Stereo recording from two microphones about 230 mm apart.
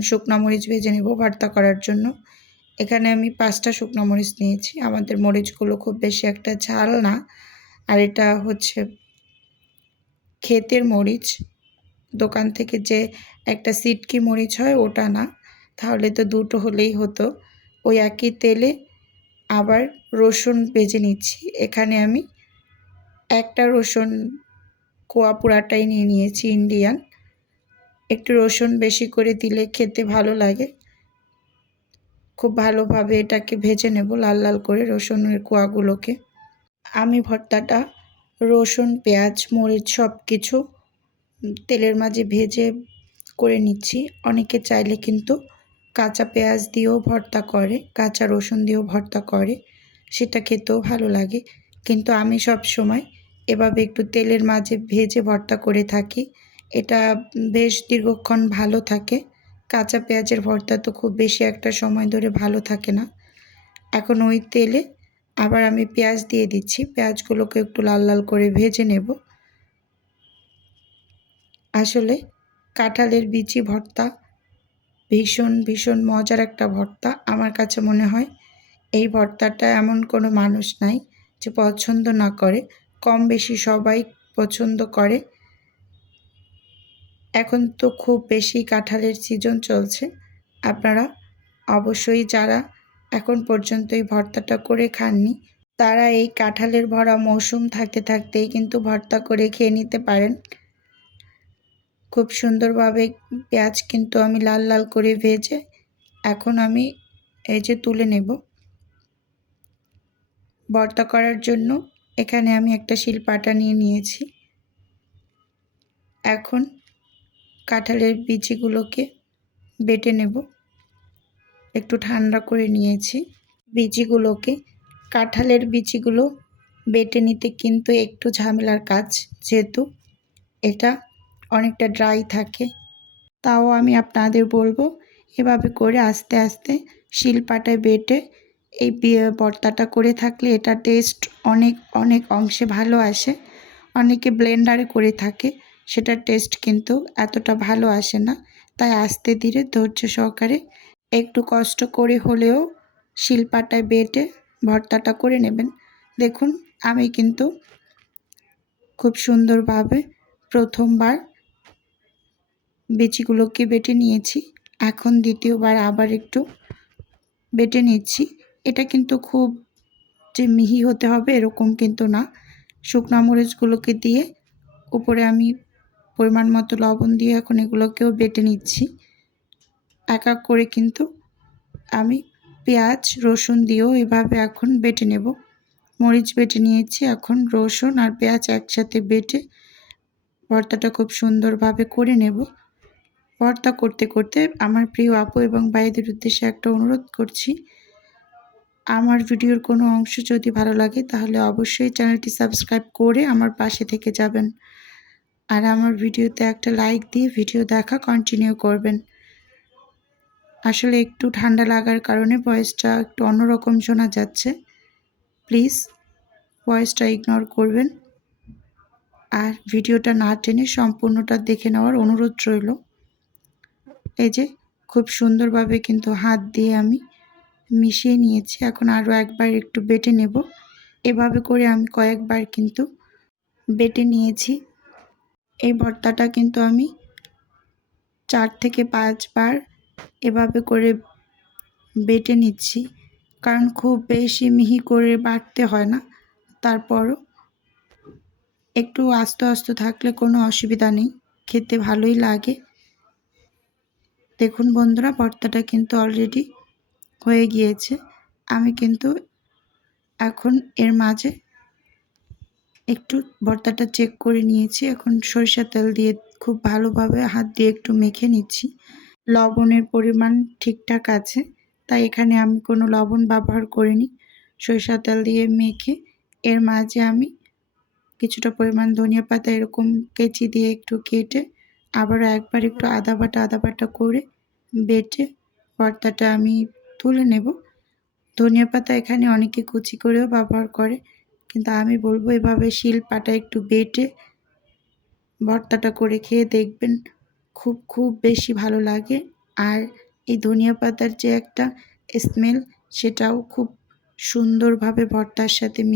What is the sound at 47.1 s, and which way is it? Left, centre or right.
A woman's voice, left.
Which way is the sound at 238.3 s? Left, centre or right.
Left.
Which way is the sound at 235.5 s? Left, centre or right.
Left.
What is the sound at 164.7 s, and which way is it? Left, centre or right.
Speech, left.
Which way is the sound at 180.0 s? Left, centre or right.
Left.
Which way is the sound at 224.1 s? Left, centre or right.
Left.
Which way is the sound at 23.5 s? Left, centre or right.
Left.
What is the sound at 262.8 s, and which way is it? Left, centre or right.
Speech, left.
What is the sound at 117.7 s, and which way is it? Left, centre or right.
Speech, left.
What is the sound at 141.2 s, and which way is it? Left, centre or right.
Speech, left.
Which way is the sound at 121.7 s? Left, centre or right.
Left.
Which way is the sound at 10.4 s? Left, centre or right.
Left.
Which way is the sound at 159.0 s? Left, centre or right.
Left.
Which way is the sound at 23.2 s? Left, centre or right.
Left.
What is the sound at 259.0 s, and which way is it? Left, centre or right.
Speech, left.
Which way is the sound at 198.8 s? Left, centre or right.
Left.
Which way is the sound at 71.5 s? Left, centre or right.
Left.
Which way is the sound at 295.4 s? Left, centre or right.
Left.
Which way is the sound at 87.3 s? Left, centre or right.
Left.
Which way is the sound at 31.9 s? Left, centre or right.
Left.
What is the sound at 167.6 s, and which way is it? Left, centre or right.
Speech, left.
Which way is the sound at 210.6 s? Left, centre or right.
Left.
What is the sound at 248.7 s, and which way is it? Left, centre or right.
Speech, left.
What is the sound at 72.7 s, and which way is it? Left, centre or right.
Speech, left.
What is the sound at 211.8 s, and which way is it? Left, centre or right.
Speech, left.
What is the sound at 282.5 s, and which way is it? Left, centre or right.
Speech, left.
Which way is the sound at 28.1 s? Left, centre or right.
Left.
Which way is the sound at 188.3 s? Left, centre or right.
Left.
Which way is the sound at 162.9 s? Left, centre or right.
Left.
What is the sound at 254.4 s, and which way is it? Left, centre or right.
A woman's voice, left.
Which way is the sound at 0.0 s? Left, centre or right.
Left.